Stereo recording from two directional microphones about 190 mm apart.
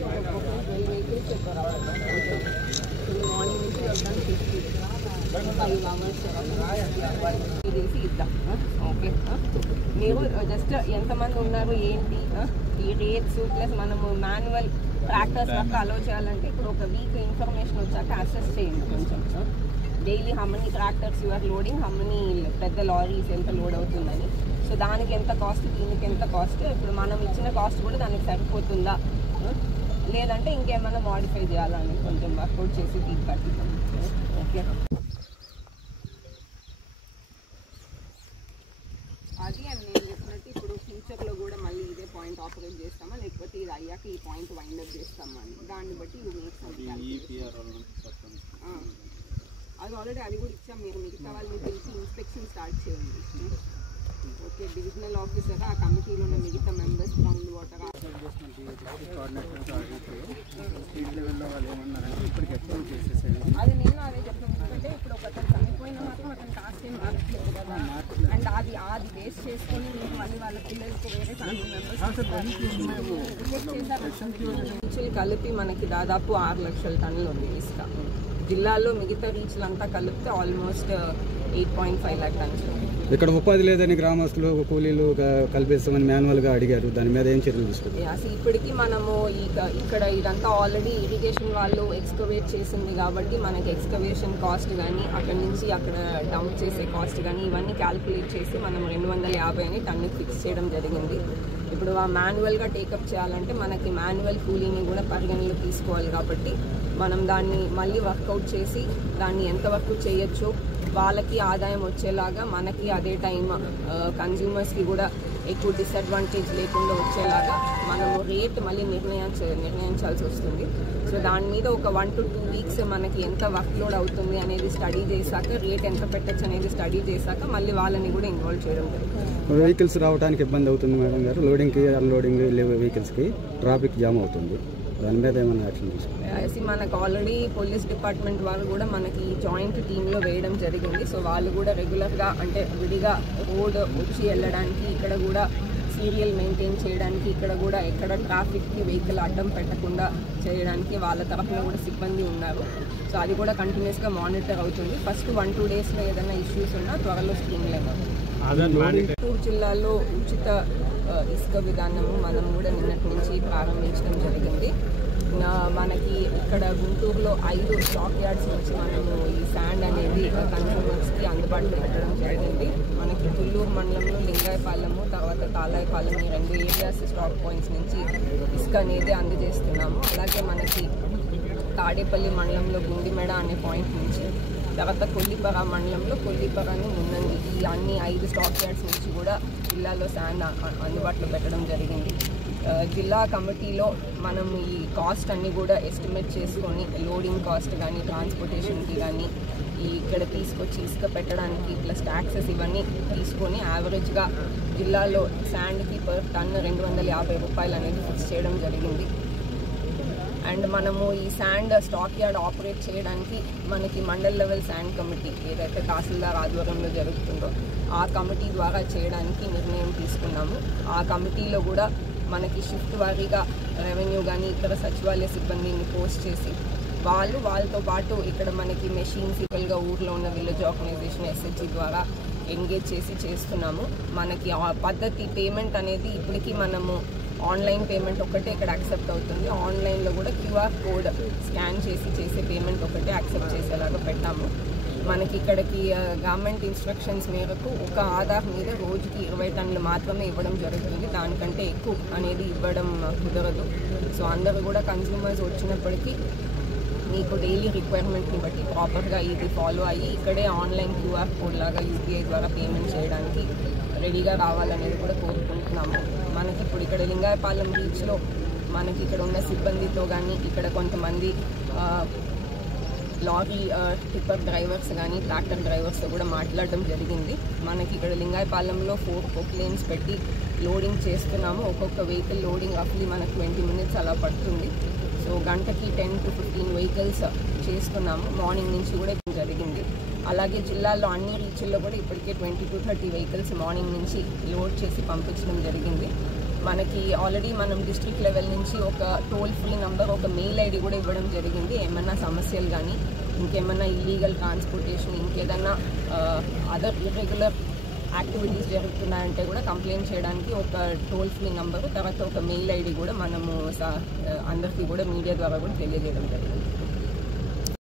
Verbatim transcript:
ఇదేసి ఇద్దాం. ఓకే, మీరు జస్ట్ ఎంతమంది ఉన్నారు ఏంటి ఈ రేట్స్ ప్లస్ మనము మాన్యువల్ ట్రాక్టర్స్ వరకు అలో చేయాలంటే ఇప్పుడు ఒక వీక్ ఇన్ఫర్మేషన్ వచ్చాక అసెస్ చేయండి కొంచెం. Daily how many tractors you're loading, how many పెద్ద లారీస్ ఎంత లోడ్ అవుతుందని, సో దానికి ఎంత కాస్ట్, దీనికి ఎంత కాస్ట్, ఇప్పుడు మనం ఇచ్చిన కాస్ట్ కూడా దానికి సరిపోతుందా లేదంటే ఇంకేమైనా మోడిఫై చేయాలని కొంచెం వర్కౌట్ చేసి తీసి కట్టిద్దాం. ఓకే, అది అని నేను చెప్పినట్టు ఇప్పుడు ఫ్యూచర్లో కూడా మళ్ళీ ఇదే పాయింట్ ఆపరేట్ చేస్తామా లేకపోతే ఇది అయ్యాక ఈ పాయింట్ వైండప్ చేస్తామా అని దాన్ని బట్టి అది ఆల్రెడీ అది కూడా ఇచ్చాం. మీరు మిగతా వాళ్ళని తెలిసి ఇన్స్పెక్షన్ స్టార్ట్ చేయండి. ఓకే, డివిజనల్ ఆఫీసర్ ఆ కమిటీలో ఉన్న మిగతా మెంబర్స్ గ్రౌండ్ వాటర్ అది నేను అదే చెప్తాను. ఎందుకంటే ఇప్పుడు ఒక అతను చనిపోయినా మాత్రం అతను కాస్ట్ ఏం మార్చలేదు కదా, అండ్ అది అది బేస్ చేసుకొని మీరు మళ్ళీ వాళ్ళ పిల్లలకు వేరే ఫ్యామిలీ మెంబర్స్ కలిపి మనకి దాదాపు ఆరు లక్షల టన్నులు ఉంది ఇసుక. జిల్లాలో మిగతా రీచ్లు అంతా కలిపితే almost eight point five lakh turns. ఇక్కడ ఉపాధి లేదని గ్రామస్తులు కూలీలు కల్పిస్తామని మాన్యువల్గా అడిగారు, దాని మీద ఏం చర్యలు తీసుకుంటారు? అసలు ఇప్పటికీ మనము ఇక్కడ ఇదంతా ఆల్రెడీ ఇరిగేషన్ వాళ్ళు ఎక్స్కవేట్ చేసింది కాబట్టి మనకి ఎక్స్కవేషన్ కాస్ట్ కానీ అక్కడి నుంచి అక్కడ డంప్ చేసే కాస్ట్ కానీ ఇవన్నీ క్యాల్కులేట్ చేసి మనం రెండు వందల యాభై అని టన్ను ఫిక్స్ చేయడం జరిగింది. ఇప్పుడు ఆ మాన్యువల్గా టేకప్ చేయాలంటే మనకి మాన్యువల్ కూలీని కూడా పరిగణలో తీసుకోవాలి కాబట్టి మనం దాన్ని మళ్ళీ వర్కౌట్ చేసి దాన్ని ఎంతవరకు చేయొచ్చు, వాళ్ళకి ఆదాయం వచ్చేలాగా మనకి అదే టైం కన్జ్యూమర్స్కి కూడా ఎక్కువ డిసడ్వాంటేజ్ లేకుండా వచ్చేలాగా మనము రేట్ మళ్ళీ నిర్ణయించ నిర్ణయించాల్సి వస్తుంది. సో దాని మీద ఒక వన్ టు టూ వీక్స్ మనకి ఎంత వర్క్లోడ్ అవుతుంది అనేది స్టడీ చేశాక రేట్ ఎంత పెట్టచ్చు అనేది స్టడీ చేశాక మళ్ళీ వాళ్ళని కూడా ఇన్వాల్వ్ చేయడం జరుగుతుంది. వెహికల్స్ రావడానికి ఇబ్బంది అవుతుంది మేడం గారు, లోడింగ్కి అన్లోడింగ్ వెహికల్స్కి ట్రాఫిక్ జామ్ అవుతుంది, దాని మీద ఏమైనా యాక్షన్ తీసుకోవాలి? మనకు ఆల్రెడీ పోలీస్ డిపార్ట్మెంట్ వాళ్ళు కూడా మనకి జాయింట్ టీంలో వేయడం జరిగింది. సో వాళ్ళు కూడా రెగ్యులర్గా అంటే విడిగా రోడ్ వచ్చి వెళ్ళడానికి ఇక్కడ కూడా సీరియల్ మెయింటైన్ చేయడానికి ఇక్కడ కూడా ఎక్కడ ట్రాఫిక్కి వెహికల్ అడ్డం పెట్టకుండా చేయడానికి వాళ్ళ తరఫున కూడా సిబ్బంది ఉన్నారు. సో అది కూడా కంటిన్యూస్గా మానిటర్ అవుతుంది. ఫస్ట్ వన్ టూ డేస్లో ఏదైనా ఇష్యూస్ ఉన్నా త్వరలో స్ట్రీమ్ లైన్ అవుతుంది. చిత్తూరు జిల్లాలో ఉచిత ఇసుక విధానము మనం కూడా నిన్నటి నుంచి ప్రారంభించడం జరిగింది. మనకి ఇక్కడ గుంటూరులో ఐదు స్టాక్ యార్డ్స్ నుంచి మనము ఈ శాండ్ అనేది కన్స్యూమర్స్కి అందుబాటులో పెట్టడం జరిగింది. మనకి తుళ్ళూరు మండలంలో లింగాయపాలెము తర్వాత తాలాయపాలెం ఈ రెండు ఏరియాస్ స్టాక్ పాయింట్స్ నుంచి ఇసుక అనేది అందజేస్తున్నాము. అలాగే మనకి తాడేపల్లి మండలంలో గుండిమెడ అనే పాయింట్ నుంచి, తర్వాత కొల్లిపర మండలంలో కొల్లిపరని ఉన్నంది, ఈ అన్ని ఐదు స్టాక్ యార్డ్స్ నుంచి కూడా జిల్లాలో శాండ్ అందుబాటులో పెట్టడం జరిగింది. జిల్లా కమిటీలో మనం ఈ కాస్ట్ అన్నీ కూడా ఎస్టిమేట్ చేసుకొని లోడింగ్ కాస్ట్ కానీ, ట్రాన్స్పోర్టేషన్కి కానీ, ఈ ఇక్కడ తీసుకొచ్చి ఇసుక పెట్టడానికి ప్లస్ ట్యాక్సెస్ ఇవన్నీ తీసుకొని యావరేజ్గా జిల్లాలో శాండ్కి పర్ టన్ రెండు వందల యాభై రూపాయలు అనేది ఫిక్స్ చేయడం జరిగింది. అండ్ మనము ఈ శాండ్ స్టాక్ యార్డ్ ఆపరేట్ చేయడానికి మనకి మండల్ లెవెల్ శాండ్ కమిటీ ఏదైతే తహసీల్దార్ ఆధ్వర్యంలో జరుగుతుందో ఆ కమిటీ ద్వారా చేయడానికి నిర్ణయం తీసుకున్నాము. ఆ కమిటీలో కూడా మనకి షిఫ్ట్ వారీగా రెవెన్యూ కానీ ఇతర సచివాలయ సిబ్బందిని పోస్ట్ చేసి వాళ్ళు వాళ్ళతో పాటు ఇక్కడ మనకి మెషిన్స్ ఇకల్గా ఊర్లో ఉన్న విలేజ్ ఆర్గనైజేషన్ ఎస్హెచ్జి ద్వారా ఎంగేజ్ చేసి చేస్తున్నాము. మనకి ఆ పద్ధతి పేమెంట్ అనేది ఇప్పటికీ మనము ఆన్లైన్ పేమెంట్ ఒకటే ఇక్కడ యాక్సెప్ట్ అవుతుంది. ఆన్లైన్లో కూడా క్యూఆర్ కోడ్ స్కాన్ చేసి చేసే పేమెంట్ ఒకటే యాక్సెప్ట్ చేసేలాగా పెట్టాము. మనకి ఇక్కడికి గవర్నమెంట్ ఇన్స్ట్రక్షన్స్ మేరకు ఒక ఆధార్ మీద రోజుకి ఇరవై టన్నులు మాత్రమే ఇవ్వడం జరుగుతుంది, దానికంటే ఎక్కువ అనేది ఇవ్వడం కుదరదు. సో అందరూ కూడా కన్స్యూమర్స్ వచ్చినప్పటికీ మీకు డైలీ రిక్వైర్మెంట్ని బట్టి ప్రాపర్గా ఇది ఫాలో అయ్యి ఇక్కడే ఆన్లైన్ క్యూఆర్ కోడ్ లాగా యూపీఐ ద్వారా పేమెంట్ చేయడానికి రెడీగా రావాలనేది కూడా కోరుకుంటున్నాము. మనకి ఇప్పుడు ఇక్కడ లింగాయపాలెం బీచ్లో మనకి ఇక్కడ ఉన్న సిబ్బందితో కానీ ఇక్కడ కొంతమంది లారీ టిప్పర్ డ్రైవర్స్ కానీ ట్రాక్టర్ డ్రైవర్స్తో కూడా మాట్లాడడం జరిగింది. మనకి ఇక్కడ లింగాయపాలెంలో ఫోర్ పొక్లేన్స్ పెట్టి లోడింగ్ చేస్తున్నాము. ఒక్కొక్క వెహికల్ లోడింగ్ రఫ్లీ మనకు ట్వంటీ మినిట్స్ అలా పడుతుంది. సో గంటకి టెన్ టు ఫిఫ్టీన్ వెహికల్స్ చేస్తున్నాము. మార్నింగ్ నుంచి కూడా జరిగింది. అలాగే జిల్లాలో అన్ని రీచ్ల్లో కూడా ఇప్పటికే twenty to thirty vehicles morning నుంచి లోడ్ చేసి పంపించడం జరిగింది. మనకి ఆల్రెడీ మనం డిస్ట్రిక్ట్ లెవెల్ నుంచి ఒక టోల్ ఫ్రీ నంబర్, ఒక మెయిల్ ఐడి కూడా ఇవ్వడం జరిగింది. ఏమన్నా సమస్యలు కానీ, ఇంకేమన్నా ఇల్లీగల్ ట్రాన్స్పోర్టేషన్, ఇంకేదన్నా అదర్ ఇర్రెగ్యులర్ యాక్టివిటీస్ జరుగుతున్నాయంటే కూడా కంప్లైంట్ చేయడానికి ఒక టోల్ ఫ్రీ నంబరు, తర్వాత ఒక మెయిల్ ఐడి కూడా మనము అందరికీ కూడా మీడియా ద్వారా కూడా తెలియజేయడం జరిగింది.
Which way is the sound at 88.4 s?
20° right (ahead or behind).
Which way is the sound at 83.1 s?
55° right (ahead or behind).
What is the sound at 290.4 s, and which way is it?
Speech, 20° right (ahead or behind).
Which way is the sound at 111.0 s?
20° right (ahead or behind).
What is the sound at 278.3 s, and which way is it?
Speech, 20° right (ahead or behind).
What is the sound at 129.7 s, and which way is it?
Speech, 55° right (ahead or behind).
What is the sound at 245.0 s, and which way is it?
Speech, 15° right (ahead or behind).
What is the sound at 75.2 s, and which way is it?
Speech, 25° right (ahead or behind).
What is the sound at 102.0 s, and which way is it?
Speech, 20° right (ahead or behind).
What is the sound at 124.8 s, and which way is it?
Speech, 20° right (ahead or behind).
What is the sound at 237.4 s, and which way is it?
Speech, 20° right (ahead or behind).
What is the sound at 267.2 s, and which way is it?
Speech, 20° right (ahead or behind).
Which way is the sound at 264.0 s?
25° right (ahead or behind).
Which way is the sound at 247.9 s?
15° right (ahead or behind).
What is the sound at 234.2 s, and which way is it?
Speech, 15° right (ahead or behind).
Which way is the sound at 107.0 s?
20° right (ahead or behind).